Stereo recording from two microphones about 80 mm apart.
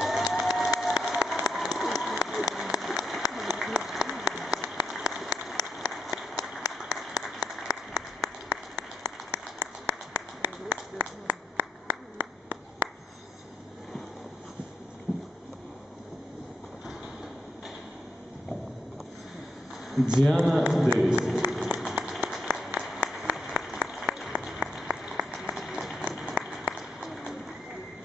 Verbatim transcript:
Диана Дэвис.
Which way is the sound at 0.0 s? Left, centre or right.
Centre.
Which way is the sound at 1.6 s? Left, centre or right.
Centre.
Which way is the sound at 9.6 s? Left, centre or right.
Right.